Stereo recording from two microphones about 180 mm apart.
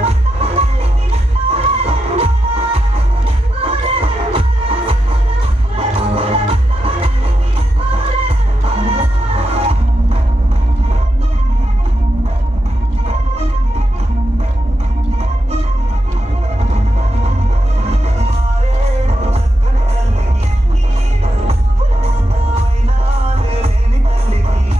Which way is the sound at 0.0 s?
35° right (ahead or behind).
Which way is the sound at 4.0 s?
30° right (ahead or behind).